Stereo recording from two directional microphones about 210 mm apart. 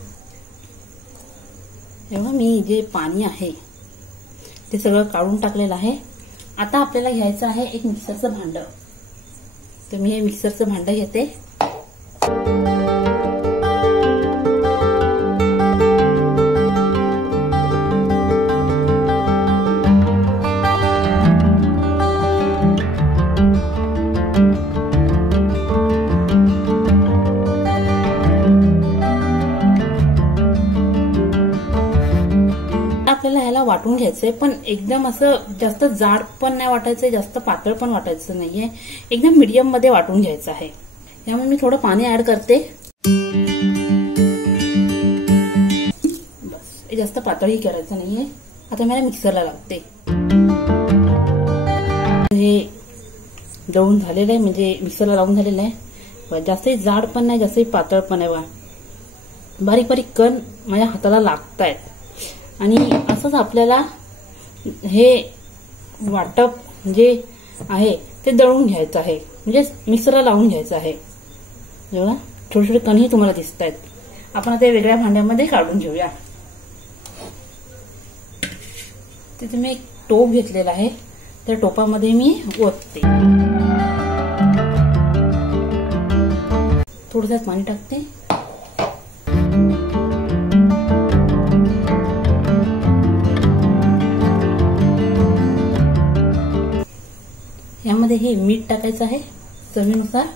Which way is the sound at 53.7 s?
35° left (ahead or behind).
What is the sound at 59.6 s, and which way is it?
Speech, 30° left (ahead or behind).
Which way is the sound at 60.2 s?
30° left (ahead or behind).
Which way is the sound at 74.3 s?
40° left (ahead or behind).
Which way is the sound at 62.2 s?
30° left (ahead or behind).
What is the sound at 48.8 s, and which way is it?
Speech, 40° left (ahead or behind).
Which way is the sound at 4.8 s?
35° left (ahead or behind).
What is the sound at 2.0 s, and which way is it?
Speech, 35° left (ahead or behind).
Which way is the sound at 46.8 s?
35° left (ahead or behind).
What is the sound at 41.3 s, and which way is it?
Speech, 40° left (ahead or behind).